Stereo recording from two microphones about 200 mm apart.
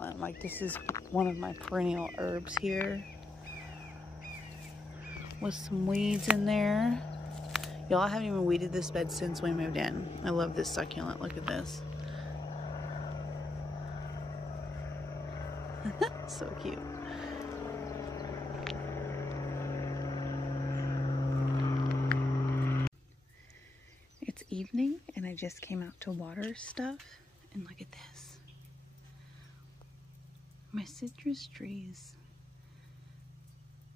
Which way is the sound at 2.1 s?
20° right (ahead or behind).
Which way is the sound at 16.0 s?
Centre (ahead or behind).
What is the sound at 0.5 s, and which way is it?
Speech, 10° left (ahead or behind).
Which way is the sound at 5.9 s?
5° right (ahead or behind).